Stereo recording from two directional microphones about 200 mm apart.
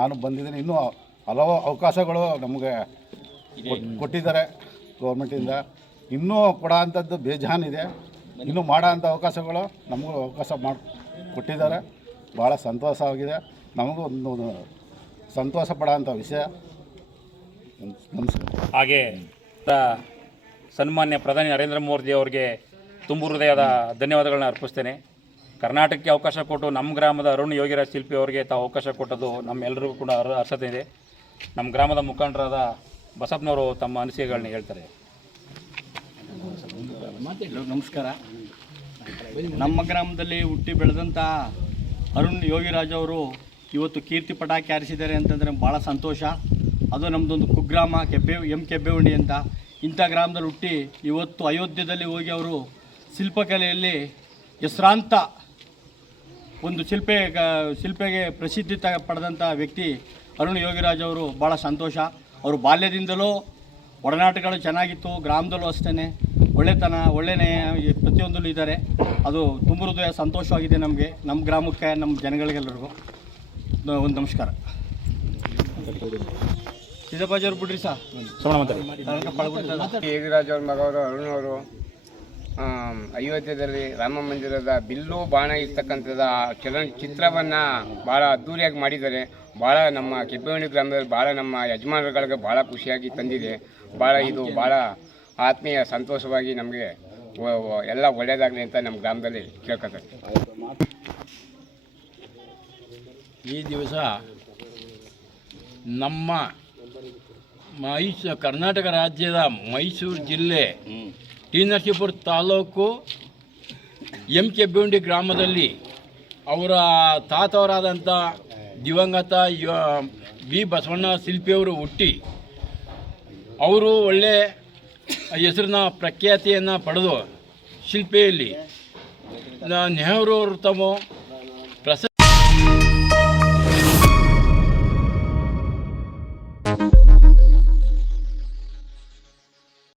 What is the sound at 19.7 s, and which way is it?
A man's voice, 25° left (ahead or behind).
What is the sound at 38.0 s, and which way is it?
Speech, 10° left (ahead or behind).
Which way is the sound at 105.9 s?
10° left (ahead or behind).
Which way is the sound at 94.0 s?
10° left (ahead or behind).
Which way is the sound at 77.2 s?
10° left (ahead or behind).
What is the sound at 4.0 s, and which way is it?
A man's voice, 10° left (ahead or behind).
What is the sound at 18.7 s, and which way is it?
Speech, 35° left (ahead or behind).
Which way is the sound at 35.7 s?
5° right (ahead or behind).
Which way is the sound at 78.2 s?
25° right (ahead or behind).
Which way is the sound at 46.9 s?
5° left (ahead or behind).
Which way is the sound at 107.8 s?
10° left (ahead or behind).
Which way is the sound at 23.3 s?
5° left (ahead or behind).